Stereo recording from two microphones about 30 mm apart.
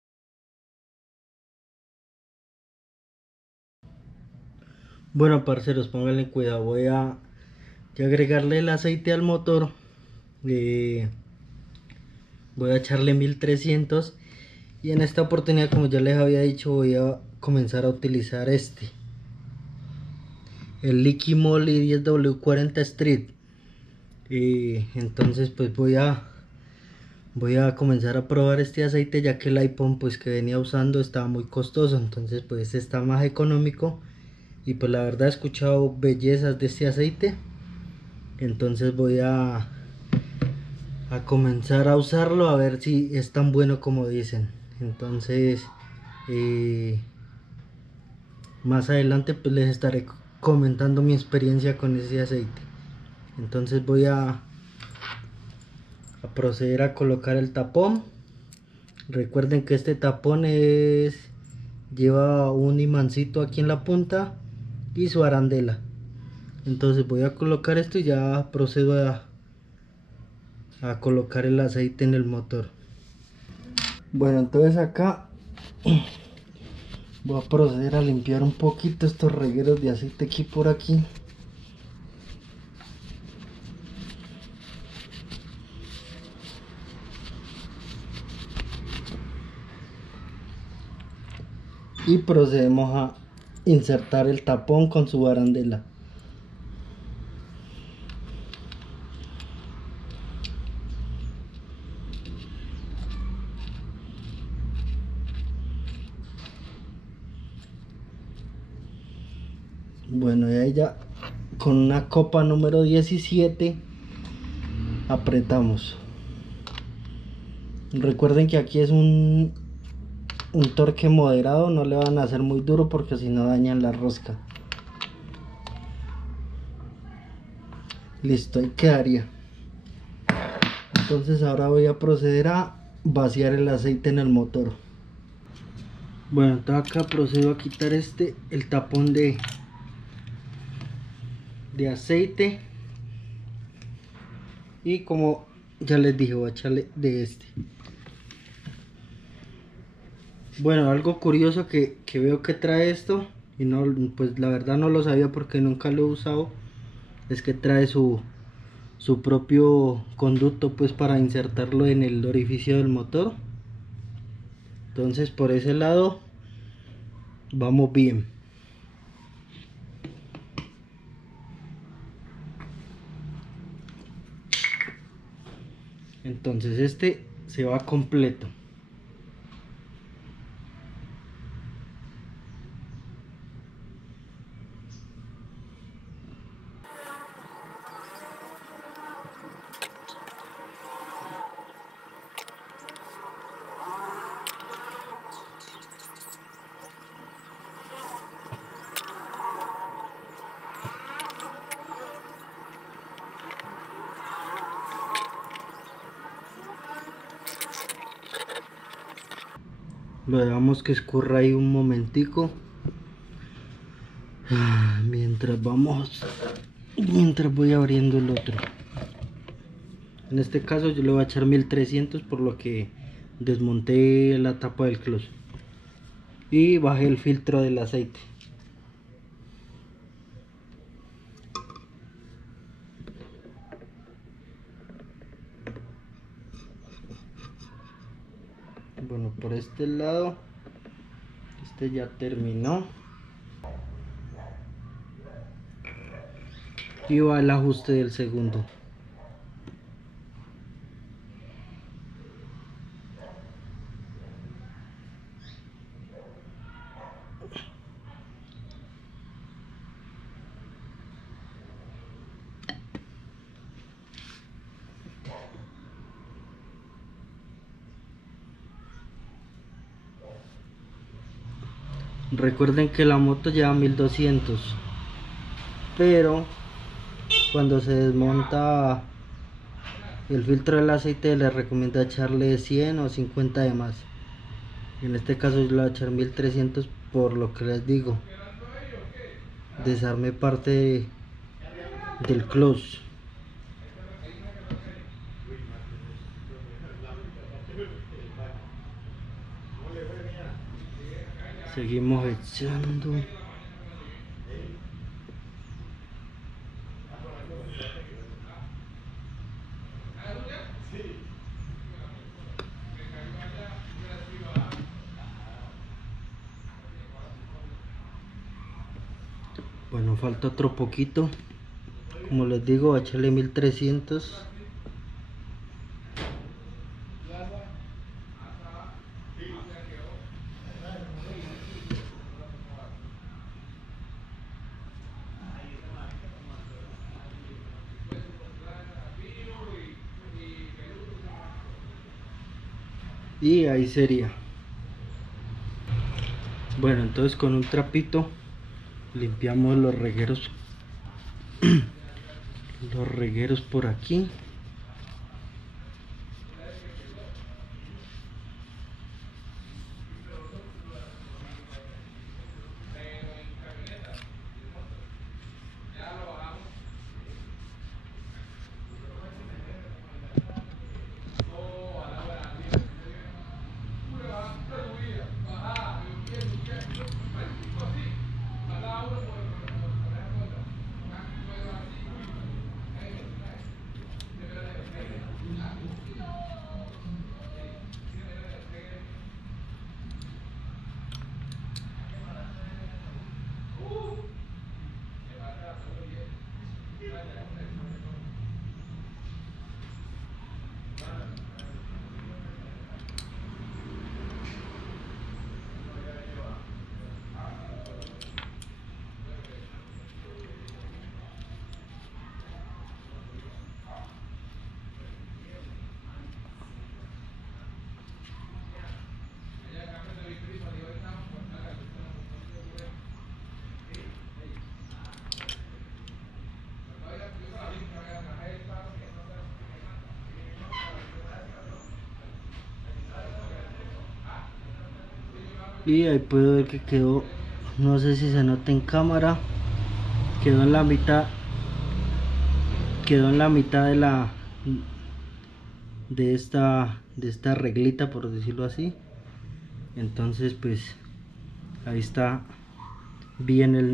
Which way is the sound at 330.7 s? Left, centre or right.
Left.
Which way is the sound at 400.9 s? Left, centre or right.
Left.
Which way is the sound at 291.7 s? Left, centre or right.
Left.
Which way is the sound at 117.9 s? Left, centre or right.
Left.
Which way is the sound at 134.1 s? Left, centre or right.
Left.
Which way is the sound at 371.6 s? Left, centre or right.
Left.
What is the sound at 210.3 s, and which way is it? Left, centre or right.
Speech, left.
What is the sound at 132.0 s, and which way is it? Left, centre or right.
Speech, centre.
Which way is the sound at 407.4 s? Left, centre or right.
Left.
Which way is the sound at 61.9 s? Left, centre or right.
Left.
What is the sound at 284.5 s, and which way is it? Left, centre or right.
Vehicle, left.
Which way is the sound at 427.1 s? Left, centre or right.
Left.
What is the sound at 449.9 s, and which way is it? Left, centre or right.
Speech, left.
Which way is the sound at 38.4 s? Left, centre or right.
Left.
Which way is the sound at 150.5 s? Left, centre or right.
Left.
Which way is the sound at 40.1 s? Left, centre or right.
Left.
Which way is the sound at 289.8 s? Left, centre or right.
Left.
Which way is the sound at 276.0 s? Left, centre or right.
Left.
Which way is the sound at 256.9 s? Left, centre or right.
Left.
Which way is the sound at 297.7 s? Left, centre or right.
Left.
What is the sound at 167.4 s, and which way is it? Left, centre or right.
Speech, left.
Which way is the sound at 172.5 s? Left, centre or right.
Left.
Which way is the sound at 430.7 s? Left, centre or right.
Left.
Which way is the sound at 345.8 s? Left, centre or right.
Left.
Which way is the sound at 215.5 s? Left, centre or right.
Left.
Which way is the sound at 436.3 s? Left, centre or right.
Left.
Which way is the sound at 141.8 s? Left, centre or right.
Left.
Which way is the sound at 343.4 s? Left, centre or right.
Left.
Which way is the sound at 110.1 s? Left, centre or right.
Centre.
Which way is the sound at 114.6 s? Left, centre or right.
Left.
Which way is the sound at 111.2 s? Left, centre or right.
Left.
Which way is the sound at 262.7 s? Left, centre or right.
Left.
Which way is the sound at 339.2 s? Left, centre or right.
Left.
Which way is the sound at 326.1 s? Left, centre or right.
Left.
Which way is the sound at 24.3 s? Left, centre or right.
Left.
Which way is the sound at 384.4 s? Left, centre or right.
Left.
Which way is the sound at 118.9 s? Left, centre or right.
Left.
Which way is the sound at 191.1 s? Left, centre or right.
Centre.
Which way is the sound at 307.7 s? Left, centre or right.
Left.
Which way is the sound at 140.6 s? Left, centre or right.
Left.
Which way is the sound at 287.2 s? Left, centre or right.
Left.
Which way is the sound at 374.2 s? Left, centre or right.
Left.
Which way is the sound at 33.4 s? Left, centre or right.
Left.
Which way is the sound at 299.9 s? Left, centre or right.
Left.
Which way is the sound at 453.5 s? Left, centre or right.
Left.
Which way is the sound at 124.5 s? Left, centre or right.
Left.